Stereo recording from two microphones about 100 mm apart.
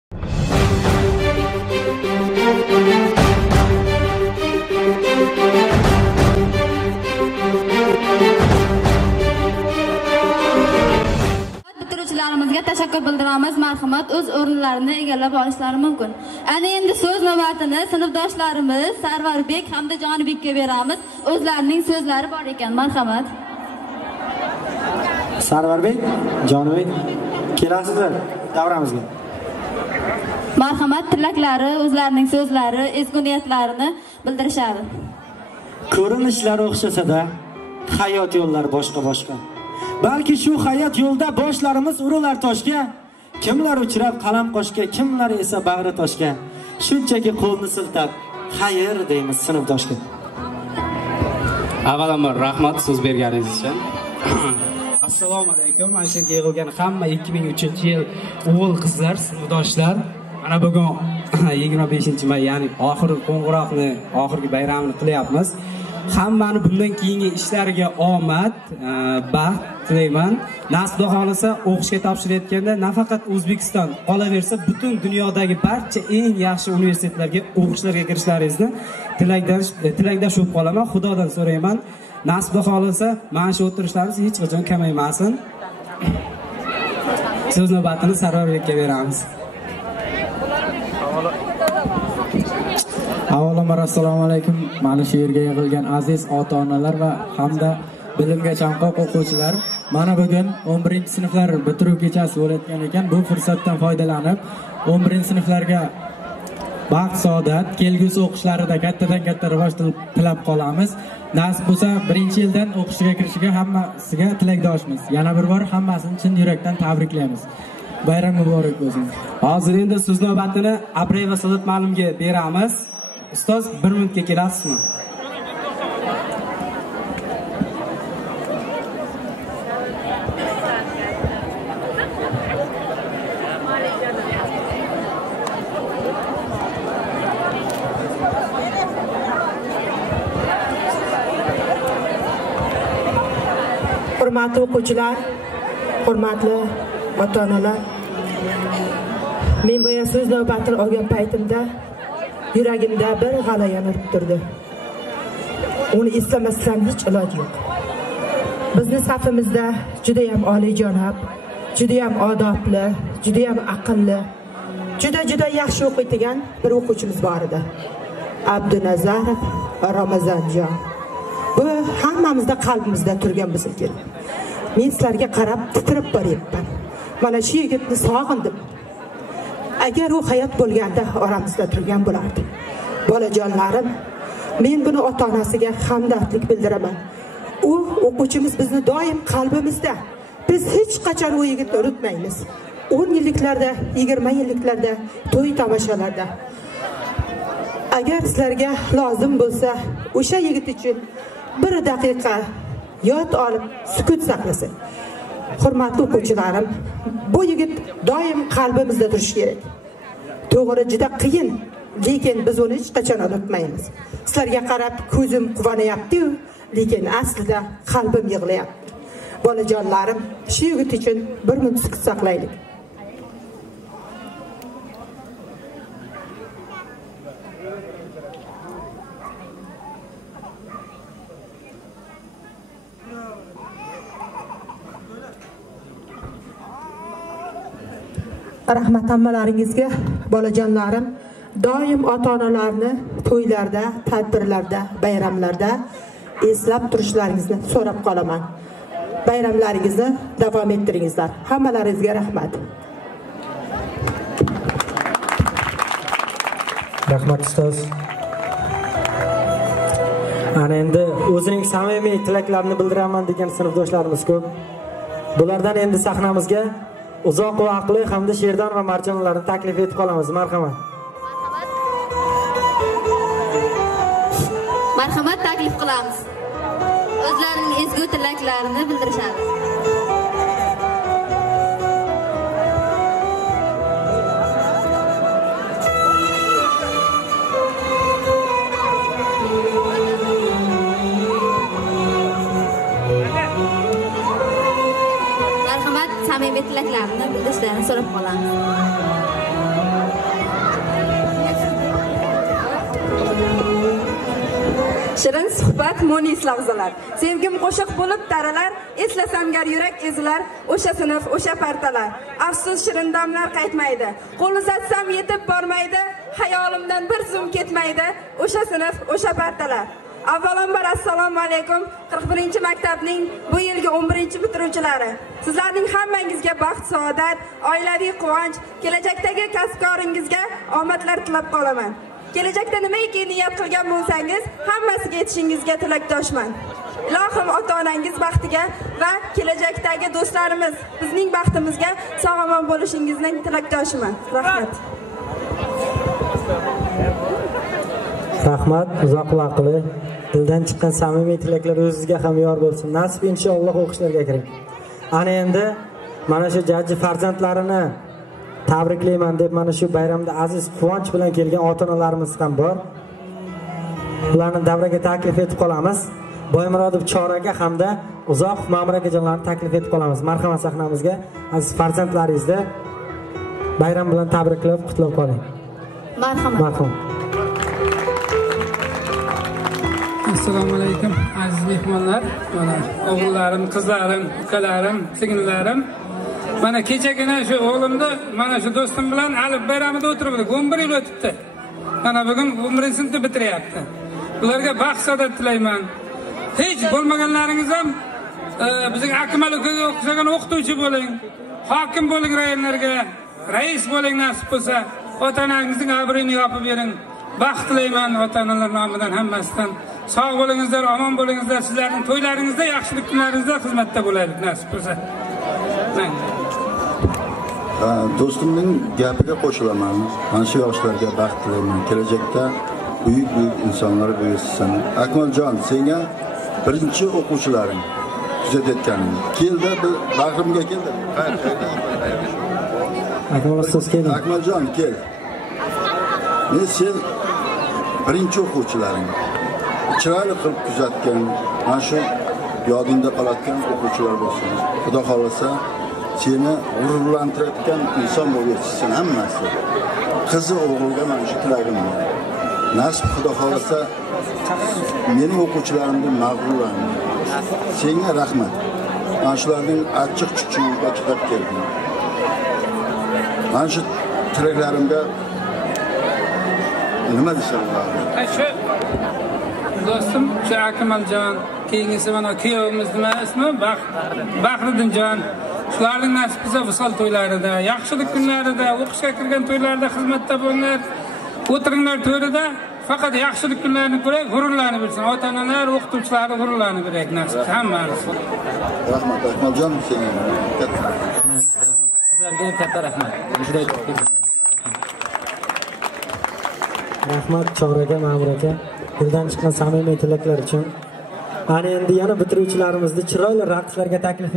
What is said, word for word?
Bitiruvchilarimizga tashakkur bildiramiz. Marhamat, o'z o'rinlarini egallab olishlari mumkin. Ana endi so'z navbatini sinfdoshlarimiz Sarvarbek hamda Jonibekka beramiz. O'zlarining so'zlari bor ekan. Marhamat. Sarvarbek, Jonibek, kelasizlar davramizga. Marhamat, tilaklari, o'zlarining so'zlari, ezgu niyatlarini bildirishadi. Ko'rinishlari o'xshasa-da, hayot yo'llari boshqa-boshqa. Balki shu hayot yo'lda boshlarimiz urilar toshga, kimlar uchrab qalam qoshga, kimlar esa bag'ri toshga. Shunchaki qo'lni siltab, xayr deymiz sinfdoshga. Avvalambor rahmat so'z berganingiz uchun. Assalomu alaykum. Mana shu yerga yig'ilgan hamma ikki ming uchinchi yil o'g'il qizlar, sinfdoshlar. Mana bugun yigirma beshinchi may, ya'ni oxirgi qo'ng'iroqni, oxirgi bayramini qilyapmiz. Hammani bundan keyingi ishlariga omad, baxt tilayman. Nasib qolsa o'qishga topshirayotganda nafaqat O'zbekiston, qolaversa butun dunyodagi barcha eng yaxshi universitetlarga o'qishlarga kirishlaringizni tilakdan tilakdosh bo'lib qolaman. Xudodan so'rayman. Nasib qolsa mana shu o'tirishlarimiz hech qachon kamaymasin. So'z navbatini Sarvarbekka beramiz. Avvalambor assalomu alaykum. Mana shu yerga yig'ilgan aziz ota-onalar va hamda bilimga chanqoq o'quvchilar. Mana bugun o'n birinchi sinflar bitiruv kechasi bo'layotgan ekan. Bu fursatdan foydalanib o'n birinchi sinflarga baxt, saodat, kelgusi o'qishlarida kattadan katta rivoj tilab qolamiz. Nasib bo'lsa, birinchi yildan o'qishga kirishiga hammasiga tilakdoshmiz. Yana bir bor hammasini chin yurakdan tabriklaymiz. Bayram muborak bo'lsin. Hozir endi so'z navbatini Abray va Sadat ma'lumga beramiz. Ustoz, bir minutga kelasizmi? Hurmatli o'quvchilar, hurmatli ota-onalar, men bu so'z navbatini olgan paytimda yuragimda bir g'ala yonib turdi. Uni eslamasdan hech iloj yo'q. Bizning safimizda juda ham oliyjanob, juda ham odobli, juda ham aqlli, juda juda yaxshi o'qiydigan bir o'quvchimiz bor edi. Abdunazarov Ramazonjon. Bu hammamizda qalbimizda turgan bo'lsa kerak. Men sizlarga qarab titrib boryapman. Mana shu yigitni sog'indim. Agar u hayot bo'lganda oramizda turgan bo'lardi. Bolajonlarim, men buni ota-onasiga hamdardlik bildiraman. U o'quvchimiz bizni doim qalbimizda. Biz hech qachon u yigitni unutmaymiz. o'n yilliklarda, yigirma yilliklarda, to'y tomoshalarda. Agar sizlarga lozim bo'lsa, o'sha yigit uchun bir daqiqa yod olib sukut saqlasak. Hurmatli o'quvchilarim, bu yigit doim qalbimizda turishi kerak. To'g'ri, juda qiyin, lekin biz uni hech qachon unutmaymiz. Sizlarga qarab ko'zim quvonayapti-yu, lekin aslida qalbim yig'layapti. Bolajonlarim, shu yigit uchun bir minut sukut saqlaylik. Rahmat hammalaringizga, bolajonlarim. Doim ota-onalarni to'ylarda, tadbirlarda, bayramlarda eslab turishlaringizni so'rab qolaman. Bayramlaringizni davom ettiringizlar. Hammalaringizga rahmat. Rahmat ustoz. Ana endi o'zining samimiy tilaklarini bildiraman degan sinfdoshlarimiz ko'p. Bulardan endi sahnamizga uzoq vaqtli hamda she'rdan va marjonlarni taklif etib qolamiz. Marhamat. Marhamat taklif qilamiz. O'zlarining ezgu tilaklarini bildirishadi. Samimiy tilaklarini bildirishlarini so'rab qolamiz. Shirin suhbat, mo'nis lahzalar. Sevgim qo'shiq bo'lib taralar, eslasam gar yurak ezilar, o'sha sinf, o'sha partalar. Afsus shirin damlar qaytmaydi. Qo'l uzatsam yetib bormaydi, xayolimdan bir zum ketmaydi, o'sha sinf, o'sha partalar. Avvalambor assalomu alaykum qirq birinchi maktabning bu yilgi o'n birinchi bitiruvchilari. Sizlarning hammangizga baxt, saodat, oilaviy quvonch, kelajakdagi kasb-koringizga omadlar tilab qolaman. Kelajakda nimaiki niyat qilgan bo'lsangiz, hammasiga yetishingizga tilakdoshman. Ilohim ota-onangiz baxtiga va kelajakdagi do'stlarimiz bizning baxtimizga sog'-omon bo'lishingizning tilakdoshiman. Rahmat. Rahmat, uzoq vaqtli dildan chiqqan samimiy tilaklar o'zingizga ham yor bo'lsin. Nasib inshaalloh o'qishlarga kiring. Ana endi mana shu jajji farzandlarini tabriklayman deb mana shu bayramda aziz quvonch bilan kelgan ota-onalarimiz ham bor. Ularni davraga taklif etib qolamiz. Boymurodov Choraga hamda Uzoq Mamrakajonlarni taklif etib qolamiz. Marhamat sahnamizga aziz farzandlaringizni bayram bilan tabriklab qutlab qoling. Marhamat. Marhamat. Assalomu alaykum aziz mehmonlar, mana o'g'illarim, qizlarim, ukalarim, singillarim. Mana kechagina shu o'g'limni mana shu do'stim bilan alif bayramida o'tiribdik. o'n bir yil o'tibdi. Mana bugun o'n birinchi sinfni bitiryapti. Ularga baxt saodat tilayman. Hech bo'lmaganlaringiz ham bizning Akmal ukaga o'xshagan o'qituvchi bo'ling, hokim bo'ling rayonlarga, rais bo'ling nasib bo'lsa, ota-onangizning obro'yini yopib bering. Baxt tilayman ota-onalar nomidan hammasidan. Sog' bo'lingizlar, omon bo'lingizlar. Sizlarning to'ylaringizda, yaxshilik kunlaringizda xizmatda bo'laylik nasib bo'lsa. Do'stimning gapiga qo'shilaman. Mana shu yoshlarga baxt tilayman. Kelajakda buyuk-buyuk insonlar bo'lsin. Akmaljon, senga birinchi o'quvchilaring kuzatayotganing. Keldi, bag'rimga keldi. Qayer, qayerda? Akmal ustoz keling. Akmaljon, kel. Men sen birinchi o'quvchilaring. Chiroyli qilib kuzatgan, mana shu yodingda qoladigan o'quvchilar bo'lsin. Xudo xolasa seni g'ururlantiradigan inson bo'lib yetishsin hammasi. Qizi o'g'ilga mana shu tilagim bor. Nasib Xudo xolasa mening o'quvchilarimni mag'rurman. Senga rahmat. Mana shularning achchiq-chuchugiga chidab keldim. Mana shu tilaklarimga nima desam bo'ladi? Shu do'stim, shu Akmaljon, keyingisi mana kuyovimiz nima ismi? Bahriddinjon. Shularning nasib bo'lsa visol to'ylarida, yaxshilik kunlarida, o'qishga kirgan to'ylarda xizmatda bo'linglar. O'tiringlar to'yida faqat yaxshilik kunlarini ko'rib, g'ururlanib bo'lsin. Ota-onalar, o'qituvchilar g'ururlanib beraylik nasib hammamiz. Rahmat Akmaljon, senga katta rahmat. Sizlarga katta rahmat. Rahmat Choraga, Ma'mur aka. Dildan chiqqan samimiy tilaklar uchun. Ana endi yana bitiruvchilarimizni chiroyli raqslarga taklif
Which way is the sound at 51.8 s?
10° right (ahead or behind).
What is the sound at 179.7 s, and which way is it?
A man's voice, 30° right (ahead or behind).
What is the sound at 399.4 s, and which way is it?
A man's voice, 15° left (ahead or behind).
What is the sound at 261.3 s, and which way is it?
A man's voice, 35° right (ahead or behind).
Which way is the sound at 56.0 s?
15° right (ahead or behind).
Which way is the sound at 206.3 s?
30° right (ahead or behind).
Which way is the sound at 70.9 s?
30° right (ahead or behind).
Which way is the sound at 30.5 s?
20° right (ahead or behind).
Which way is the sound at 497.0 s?
60° left (ahead or behind).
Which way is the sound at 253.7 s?
60° left (ahead or behind).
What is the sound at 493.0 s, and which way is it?
Speech, 50° left (ahead or behind).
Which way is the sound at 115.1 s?
35° right (ahead or behind).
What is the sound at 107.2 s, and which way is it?
Speech, 30° right (ahead or behind).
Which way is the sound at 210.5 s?
30° right (ahead or behind).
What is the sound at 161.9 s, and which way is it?
A man's voice, 25° right (ahead or behind).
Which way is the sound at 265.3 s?
30° right (ahead or behind).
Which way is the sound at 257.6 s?
25° right (ahead or behind).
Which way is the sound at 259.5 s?
55° right (ahead or behind).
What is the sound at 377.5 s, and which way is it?
Music, 60° left (ahead or behind).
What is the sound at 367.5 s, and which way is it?
A woman's voice, 25° left (ahead or behind).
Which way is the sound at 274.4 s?
35° right (ahead or behind).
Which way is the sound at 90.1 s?
45° right (ahead or behind).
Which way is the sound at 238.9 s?
40° right (ahead or behind).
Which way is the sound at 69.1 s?
25° right (ahead or behind).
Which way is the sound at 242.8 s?
40° right (ahead or behind).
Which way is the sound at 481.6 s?
10° left (ahead or behind).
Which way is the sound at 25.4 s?
20° right (ahead or behind).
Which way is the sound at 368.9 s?
40° right (ahead or behind).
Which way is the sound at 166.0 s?
30° right (ahead or behind).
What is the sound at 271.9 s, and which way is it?
Music, 35° right (ahead or behind).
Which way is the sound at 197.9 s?
30° right (ahead or behind).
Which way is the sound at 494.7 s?
55° left (ahead or behind).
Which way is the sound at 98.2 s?
30° right (ahead or behind).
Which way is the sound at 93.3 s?
30° right (ahead or behind).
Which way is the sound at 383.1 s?
15° left (ahead or behind).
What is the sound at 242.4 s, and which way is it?
Speech, 25° right (ahead or behind).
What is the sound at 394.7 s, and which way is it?
A man's voice, 15° left (ahead or behind).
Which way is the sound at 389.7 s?
15° left (ahead or behind).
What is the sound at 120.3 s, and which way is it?
Speech, 30° right (ahead or behind).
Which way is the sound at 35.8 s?
25° right (ahead or behind).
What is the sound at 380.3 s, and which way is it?
Music, 20° left (ahead or behind).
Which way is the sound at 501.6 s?
15° right (ahead or behind).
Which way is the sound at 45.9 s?
25° right (ahead or behind).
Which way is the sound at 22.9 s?
20° right (ahead or behind).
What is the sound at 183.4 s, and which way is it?
A man's voice, 30° right (ahead or behind).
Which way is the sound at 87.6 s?
25° right (ahead or behind).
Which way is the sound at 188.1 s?
30° right (ahead or behind).